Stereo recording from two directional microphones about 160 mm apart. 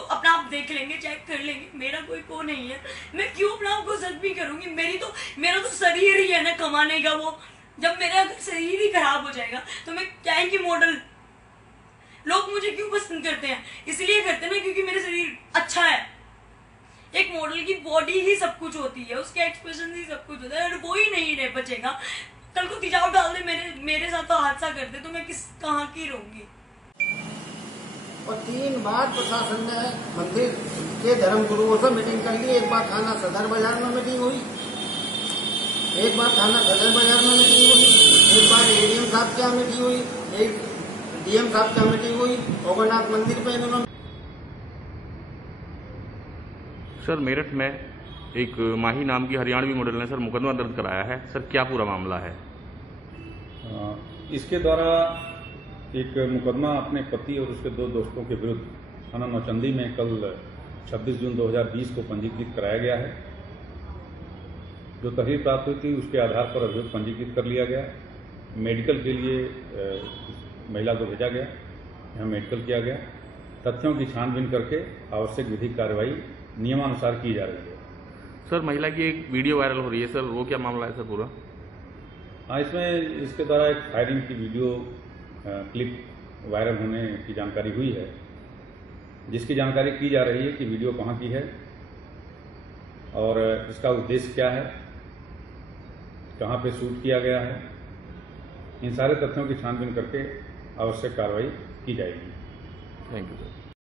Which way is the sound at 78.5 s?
15° right (ahead or behind).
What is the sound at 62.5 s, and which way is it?
A man's voice, 20° right (ahead or behind).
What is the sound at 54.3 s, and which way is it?
A man's voice, 15° right (ahead or behind).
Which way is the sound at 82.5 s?
10° right (ahead or behind).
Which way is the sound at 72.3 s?
10° right (ahead or behind).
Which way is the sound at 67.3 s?
15° right (ahead or behind).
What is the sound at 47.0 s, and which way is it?
A man's voice, 10° right (ahead or behind).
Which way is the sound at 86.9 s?
15° right (ahead or behind).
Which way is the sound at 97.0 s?
15° right (ahead or behind).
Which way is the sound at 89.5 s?
15° right (ahead or behind).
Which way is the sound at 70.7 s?
10° right (ahead or behind).